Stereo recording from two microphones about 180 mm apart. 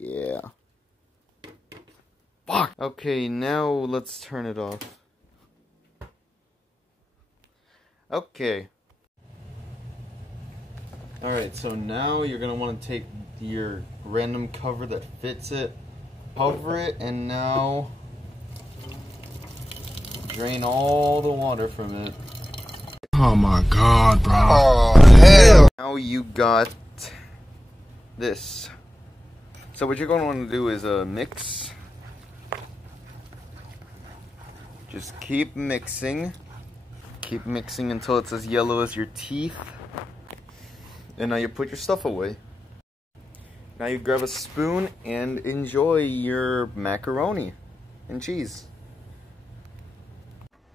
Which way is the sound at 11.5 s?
35° right (ahead or behind).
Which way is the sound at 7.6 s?
Centre (ahead or behind).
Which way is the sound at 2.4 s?
5° left (ahead or behind).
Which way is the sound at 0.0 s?
10° left (ahead or behind).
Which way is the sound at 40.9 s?
Centre (ahead or behind).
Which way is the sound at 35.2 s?
5° right (ahead or behind).